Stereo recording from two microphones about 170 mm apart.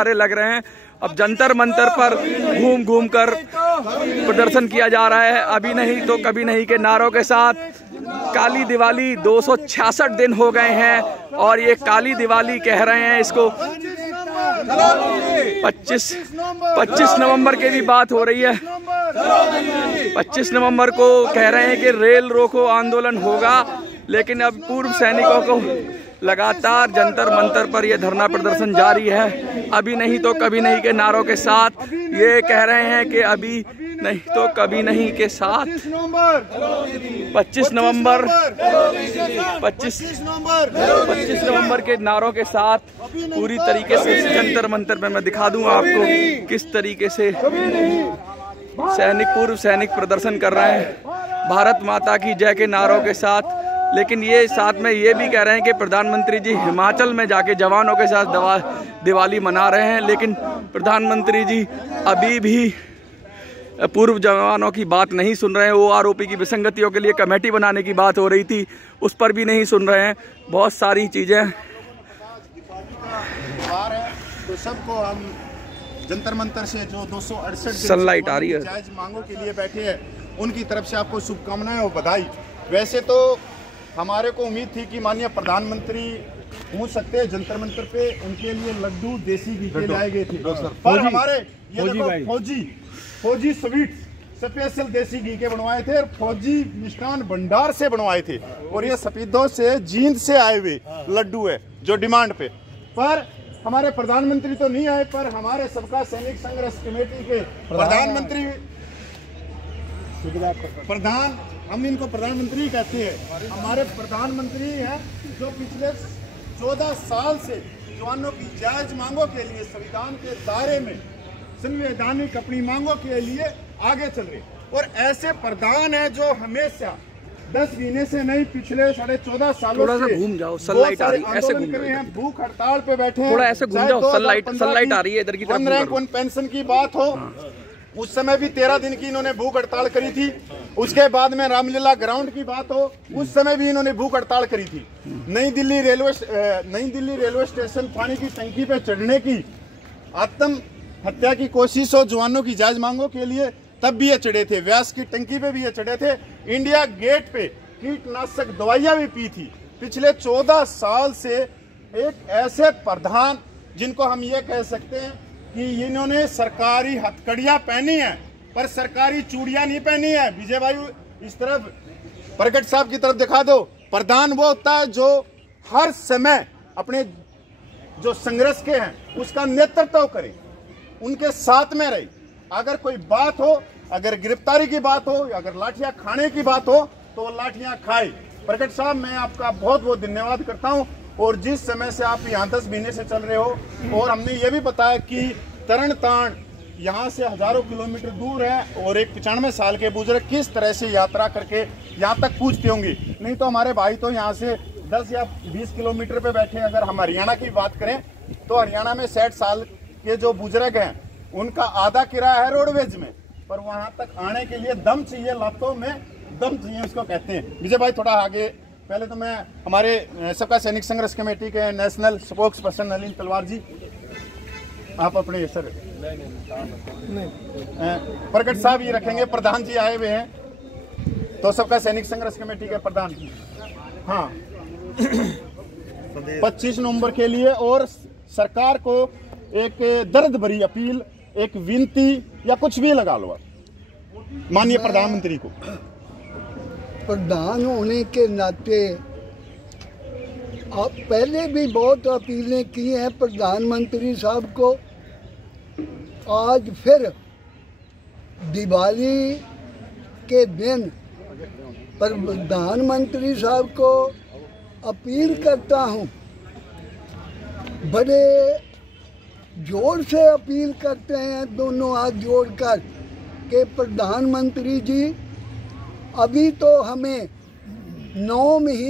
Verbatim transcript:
लग रहे हैं। अब जंतर मंतर पर घूम घूम कर प्रदर्शन किया जा रहा है। अभी नहीं तो कभी नहीं के नारों के साथ काली दिवाली दो सौ छियासठ दिन हो गए हैं और ये काली दिवाली कह रहे हैं इसको। पच्चीस पच्चीस नवंबर की भी बात हो रही है। पच्चीस नवंबर को कह रहे हैं कि रेल रोको आंदोलन होगा, लेकिन अब पूर्व सैनिकों को लगातार जंतर मंतर पर यह धरना प्रदर्शन जारी है। अभी नहीं तो कभी नहीं के नारों के साथ ये कह रहे हैं कि अभी नहीं तो कभी नहीं के साथ पच्चीस नवंबर पच्चीस पच्चीस नवंबर के नारों के साथ पूरी तरीके से जंतर मंतर में मैं दिखा दूं आपको किस तरीके से सैनिक पूर्व सैनिक प्रदर्शन कर रहे हैं भारत माता की जय के नारों के साथ। लेकिन ये साथ में ये भी कह रहे हैं कि प्रधानमंत्री जी हिमाचल में जाके जवानों के साथ दवा दिवाली मना रहे हैं, लेकिन प्रधानमंत्री जी अभी भी पूर्व जवानों की बात नहीं सुन रहे हैं। वो आरोपी की विसंगतियों के लिए कमेटी बनाने की बात हो रही थी, उस पर भी नहीं सुन रहे हैं। बहुत सारी चीज़ें तो सबको हम जंतर मंतर से जो दो सौ अड़सठ सनलाइट आ रही है जायज मांगों के लिए बैठे हैं, उनकी तरफ से आपको शुभकामनाएं और बधाई। वैसे तो हमारे को उम्मीद थी कि माननीय प्रधानमंत्री पहुंच सकते हैं जंतर मंतर पे, उनके लिए लड्डू देसी घी के लाए गए थे, पर हमारे ये देखो फौजी फौजी स्वीट स्पेशल देसी घी के बनवाए थे और फौजी मिष्ठान भंडार से बनवाए थे, और ये सफेदों से जींद से आए हुए लड्डू है जो डिमांड पे। पर हमारे प्रधानमंत्री तो नहीं आए, पर हमारे सबका सैनिक संघर्ष कमेटी के प्रधानमंत्री प्रधान हम इनको प्रधानमंत्री कहते हैं, हमारे प्रधानमंत्री हैं जो पिछले चौदह साल से जवानों की जायज मांगों के लिए संविधान के दायरे में संवैधानिक अपनी मांगों के लिए आगे चल रहे, और ऐसे प्रधान है जो हमेशा दस महीने से नहीं पिछले साढ़े चौदह सालों से घूम जाओ सनलाइट आ रही है, ऐसे घूम रहे हैं, भूख हड़ताल पे बैठे हैं। थोड़ा ऐसे घूम जाओ, सनलाइट सनलाइट आ रही है इधर की तरफ। वन रैंक वन पेंशन की बात हो, उस समय भी तेरह दिन की इन्होंने भूख हड़ताल करी थी। उसके बाद में रामलीला ग्राउंड की बात हो, उस समय भी इन्होंने भूख हड़ताल करी थी। नई दिल्ली रेलवे नई दिल्ली रेलवे स्टेशन पानी की टंकी पे चढ़ने की आत्म हत्या की कोशिश हो जवानों की जायज मांगों के लिए, तब भी ये चढ़े थे। व्यास की टंकी पे भी ये चढ़े थे। इंडिया गेट पे कीटनाशक दवाइयां भी पी थी। पिछले चौदह साल से एक ऐसे प्रधान जिनको हम ये कह सकते हैं कि इन्होंने सरकारी हथकड़ियां पहनी है पर सरकारी चूड़ियां नहीं पहनी है। विजय भाई इस तरफ प्रगट साहब की तरफ दिखा दो। प्रधान वो होता है जो हर समय अपने जो संघर्ष के हैं उसका नेतृत्व करे, उनके साथ में रहे। अगर कोई बात हो, अगर गिरफ्तारी की बात हो, अगर लाठियां खाने की बात हो तो लाठियां खाए। प्रगट साहब मैं आपका बहुत बहुत धन्यवाद करता हूं। और जिस समय से आप यहाँ दस महीने से चल रहे हो, और हमने ये भी बताया कि तरण तारण यहाँ से हजारों किलोमीटर दूर है और एक पचानवे साल के बुजुर्ग किस तरह से यात्रा करके यहाँ तक पहुँचते होंगे। नहीं तो हमारे भाई तो यहाँ से दस या बीस किलोमीटर पे बैठे। अगर हम हरियाणा की बात करें तो हरियाणा में साठ साल के जो बुजुर्ग हैं उनका आधा किराया है रोडवेज में, पर वहाँ तक आने के लिए दम चाहिए, लातों में दम चाहिए उसको कहते हैं। विजय भाई थोड़ा आगे। पहले तो मैं हमारे सबका सैनिक संघर्ष कमेटी के नेशनल स्पोक्स पर्सन नलिन तलवार जी, आप अपने सर प्रगट साहब ये रखेंगे। प्रधान जी आए हुए हैं तो सबका सैनिक संघर्ष कमेटी के प्रधान जी, हाँ पच्चीस नवंबर के लिए। और सरकार को एक दर्द भरी अपील, एक विनती या कुछ भी लगा लो माननीय प्रधानमंत्री को। प्रधान होने के नाते आप पहले भी बहुत अपीलें की हैं प्रधानमंत्री साहब को। आज फिर दिवाली के दिन प्रधानमंत्री साहब को अपील करता हूं, बड़े जोर से अपील करते हैं दोनों हाथ जोड़कर कि प्रधानमंत्री जी अभी तो हमें नौ महीने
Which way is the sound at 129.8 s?
5° left (ahead or behind).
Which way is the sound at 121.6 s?
65° left (ahead or behind).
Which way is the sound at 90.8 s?
20° left (ahead or behind).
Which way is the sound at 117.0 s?
30° left (ahead or behind).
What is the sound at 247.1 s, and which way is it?
Speech, 5° left (ahead or behind).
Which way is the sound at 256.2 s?
5° left (ahead or behind).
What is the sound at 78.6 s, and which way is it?
Speech, 15° right (ahead or behind).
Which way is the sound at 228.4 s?
10° right (ahead or behind).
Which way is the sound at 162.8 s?
20° right (ahead or behind).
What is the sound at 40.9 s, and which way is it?
A man's voice, centre (ahead or behind).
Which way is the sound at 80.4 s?
Centre (ahead or behind).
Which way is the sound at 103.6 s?
25° left (ahead or behind).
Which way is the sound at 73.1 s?
10° left (ahead or behind).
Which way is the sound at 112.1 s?
40° left (ahead or behind).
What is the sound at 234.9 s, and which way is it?
A man's voice, 80° left.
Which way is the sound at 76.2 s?
25° right (ahead or behind).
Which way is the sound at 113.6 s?
30° left (ahead or behind).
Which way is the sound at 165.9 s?
40° right (ahead or behind).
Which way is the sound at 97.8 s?
5° left (ahead or behind).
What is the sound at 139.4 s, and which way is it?
A man's voice, 5° right (ahead or behind).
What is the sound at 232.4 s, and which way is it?
Speech, 15° right (ahead or behind).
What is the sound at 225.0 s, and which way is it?
A man's voice, 30° right (ahead or behind).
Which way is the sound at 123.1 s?
90° left.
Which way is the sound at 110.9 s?
70° left (ahead or behind).